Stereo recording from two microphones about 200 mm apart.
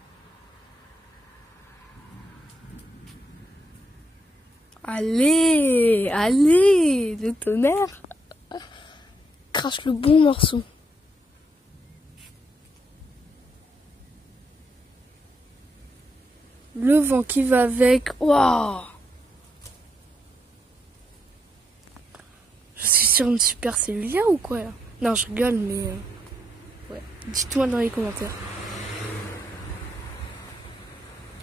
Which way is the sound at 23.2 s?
5° right (ahead or behind).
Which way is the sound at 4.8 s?
5° left (ahead or behind).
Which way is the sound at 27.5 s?
5° right (ahead or behind).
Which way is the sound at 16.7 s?
10° right (ahead or behind).